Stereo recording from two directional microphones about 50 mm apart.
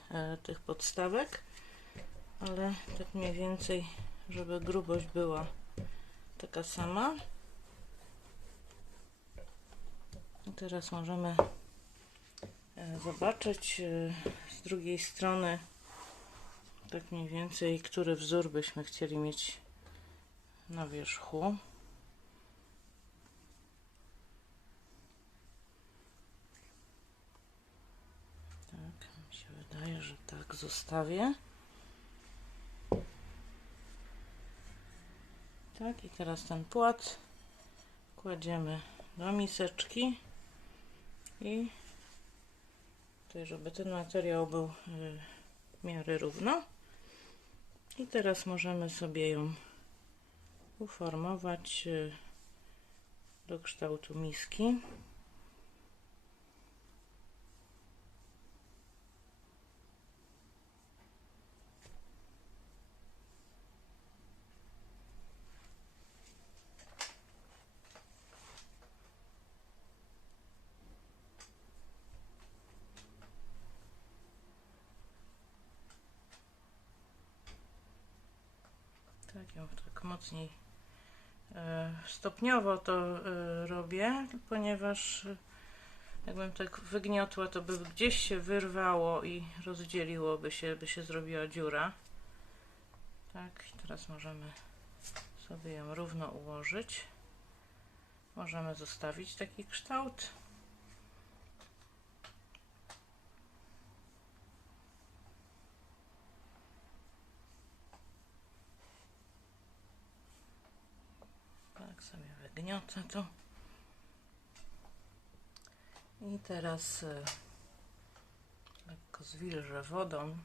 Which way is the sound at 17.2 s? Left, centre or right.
Centre.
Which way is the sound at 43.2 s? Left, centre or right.
Centre.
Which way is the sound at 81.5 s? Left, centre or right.
Centre.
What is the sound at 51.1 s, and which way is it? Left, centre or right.
Speech, centre.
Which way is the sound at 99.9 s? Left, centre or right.
Centre.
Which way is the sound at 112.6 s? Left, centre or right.
Centre.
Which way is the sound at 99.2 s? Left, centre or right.
Centre.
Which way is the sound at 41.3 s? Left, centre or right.
Centre.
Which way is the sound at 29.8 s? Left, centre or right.
Centre.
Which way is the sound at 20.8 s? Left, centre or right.
Centre.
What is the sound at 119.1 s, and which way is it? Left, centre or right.
Speech, centre.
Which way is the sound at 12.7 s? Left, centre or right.
Centre.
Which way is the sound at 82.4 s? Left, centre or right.
Centre.